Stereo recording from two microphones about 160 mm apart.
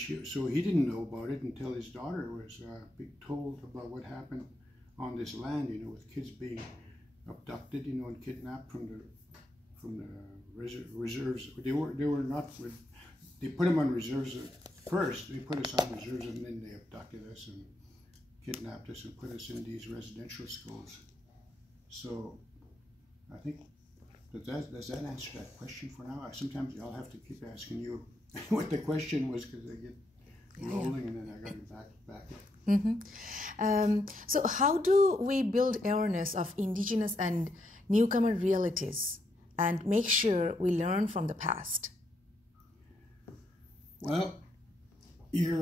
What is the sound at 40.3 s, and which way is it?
Speech, 45° right (ahead or behind).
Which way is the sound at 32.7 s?
60° right (ahead or behind).